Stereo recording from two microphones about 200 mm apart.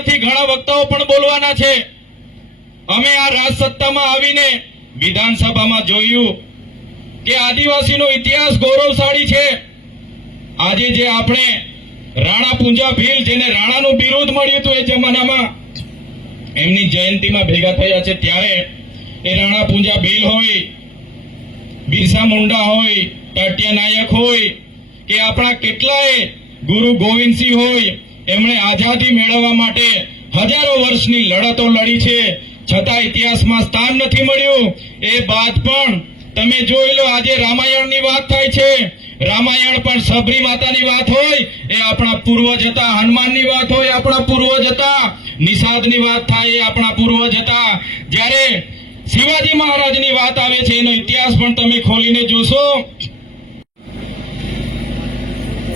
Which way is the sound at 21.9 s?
35° right (ahead or behind).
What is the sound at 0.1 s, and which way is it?
A man's voice, 35° right (ahead or behind).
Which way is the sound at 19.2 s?
35° right (ahead or behind).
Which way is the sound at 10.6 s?
30° right (ahead or behind).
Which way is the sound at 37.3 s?
35° right (ahead or behind).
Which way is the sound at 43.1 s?
40° right (ahead or behind).